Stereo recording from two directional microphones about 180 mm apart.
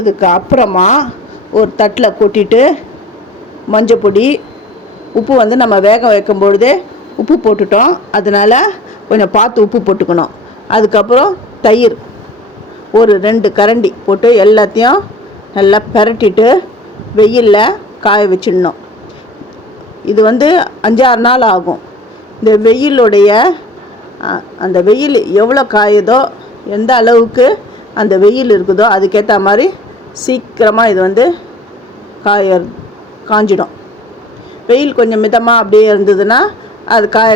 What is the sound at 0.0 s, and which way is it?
A woman's voice, 45° left (ahead or behind).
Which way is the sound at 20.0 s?
25° left (ahead or behind).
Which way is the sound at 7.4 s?
45° left (ahead or behind).